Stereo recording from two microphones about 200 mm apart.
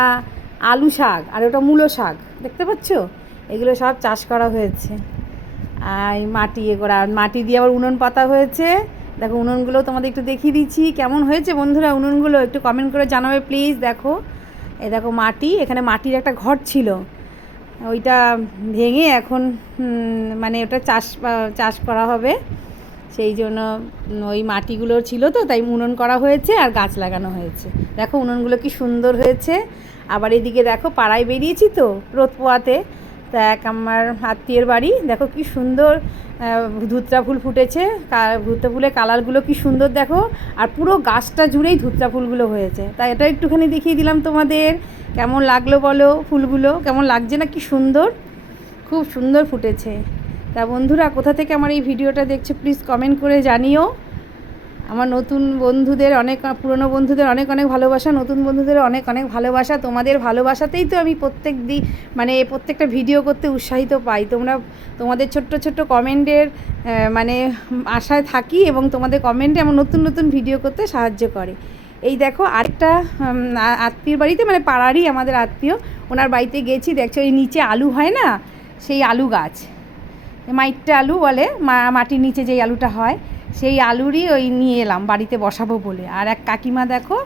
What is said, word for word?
আলু শাক আর ওটা মূলো শাক দেখতে পাচ্ছ, এগুলো সব চাষ করা হয়েছে। আর মাটি এ করা, মাটি দিয়ে আবার উনুন পাতা হয়েছে। দেখো উনুনগুলো তোমাদের একটু দেখিয়ে দিচ্ছি কেমন হয়েছে বন্ধুরা। উনুনগুলো একটু কমেন্ট করে জানাবে প্লিজ। দেখো এই দেখো মাটি, এখানে মাটির একটা ঘর ছিল, ওইটা ভেঙে এখন মানে ওটা চাষ চাষ করা হবে, সেই জন্য ওই মাটিগুলো ছিল তো তাই উনুন করা হয়েছে আর গাছ লাগানো হয়েছে। দেখো উনুনগুলো কি সুন্দর হয়েছে। আবার এদিকে দেখো পাড়ায় বেরিয়েছি তো রোদ পোয়াতে, তা এক আমার আত্মীয়ের বাড়ি, দেখো কি সুন্দর ধুতরা ফুল ফুটেছে, ধুতরা ফুলের কালারগুলো কি সুন্দর দেখো, আর পুরো গাছটা জুড়েই ধুতরা ফুলগুলো হয়েছে। তাই এটা একটুখানি দেখিয়ে দিলাম তোমাদের। কেমন লাগলো বলো, ফুলগুলো কেমন লাগছে না, কি সুন্দর, খুব সুন্দর ফুটেছে। তা বন্ধুরা কোথা থেকে আমার এই ভিডিওটা দেখছো প্লিজ কমেন্ট করে জানিও। আমার নতুন বন্ধুদের অনেক, পুরনো বন্ধুদের অনেক অনেক ভালোবাসা, নতুন বন্ধুদের অনেক অনেক ভালোবাসা। তোমাদের ভালোবাসাতেই তো আমি প্রত্যেক দিন মানে প্রত্যেকটা ভিডিও করতে উৎসাহিত পাই। তোমরা তোমাদের ছোট্ট ছোট্ট কমেন্টের মানে আশায় থাকি এবং তোমাদের কমেন্টে আমার নতুন নতুন ভিডিও করতে সাহায্য করে। এই দেখো আরেকটা আত্মীয়র বাড়িতে, মানে পাড়ারই আমাদের আত্মীয়, ওনার বাড়িতে গেছি। দেখছো এই নিচে আলু হয় না, সেই আলু গাছ, মাইটটা আলু বলে, মাটির নিচে যেই আলুটা হয়, সেই আলুরই ওই নিয়ে এলাম বাড়িতে বসাবো বলে। আর এক কাকিমা দেখো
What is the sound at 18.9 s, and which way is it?
A woman's voice, 10° left (ahead or behind).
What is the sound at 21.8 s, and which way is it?
A woman's voice, 5° left (ahead or behind).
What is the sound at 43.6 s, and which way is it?
Speech, 5° left (ahead or behind).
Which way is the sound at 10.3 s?
35° left (ahead or behind).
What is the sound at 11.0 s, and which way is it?
A woman's voice, 15° left (ahead or behind).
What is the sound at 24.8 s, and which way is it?
A woman's voice, 5° left (ahead or behind).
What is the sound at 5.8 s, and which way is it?
A woman's voice, 5° left (ahead or behind).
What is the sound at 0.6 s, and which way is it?
A woman's voice, 10° left (ahead or behind).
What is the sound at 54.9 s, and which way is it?
Speech, centre (ahead or behind).